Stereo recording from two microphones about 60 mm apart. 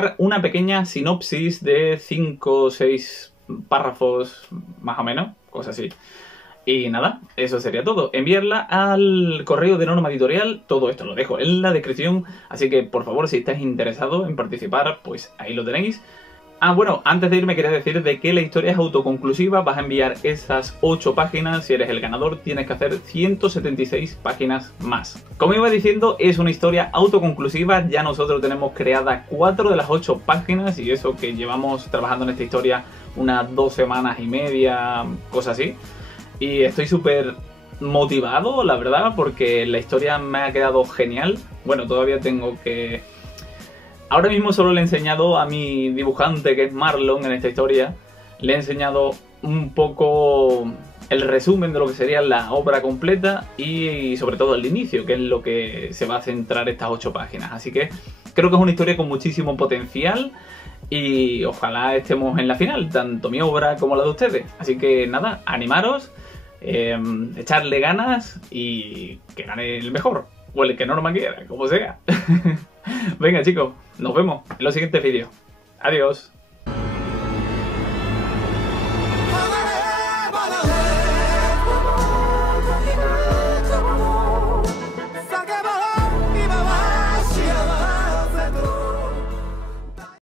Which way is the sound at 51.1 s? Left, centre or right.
Centre.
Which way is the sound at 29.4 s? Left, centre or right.
Centre.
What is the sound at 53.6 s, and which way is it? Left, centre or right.
Speech, centre.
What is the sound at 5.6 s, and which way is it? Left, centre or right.
Speech, centre.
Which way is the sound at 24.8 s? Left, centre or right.
Centre.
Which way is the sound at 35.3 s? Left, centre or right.
Centre.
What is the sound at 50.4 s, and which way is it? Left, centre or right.
Speech, centre.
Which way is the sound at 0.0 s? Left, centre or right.
Left.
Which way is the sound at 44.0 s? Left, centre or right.
Left.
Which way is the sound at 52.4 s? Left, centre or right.
Centre.